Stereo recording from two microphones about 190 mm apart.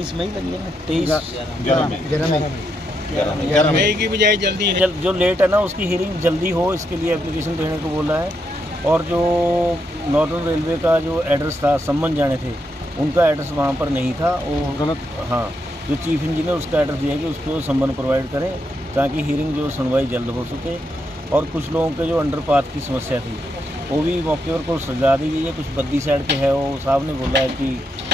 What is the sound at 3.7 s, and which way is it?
Speech, 60° right (ahead or behind).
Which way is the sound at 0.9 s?
10° right (ahead or behind).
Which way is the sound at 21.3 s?
10° right (ahead or behind).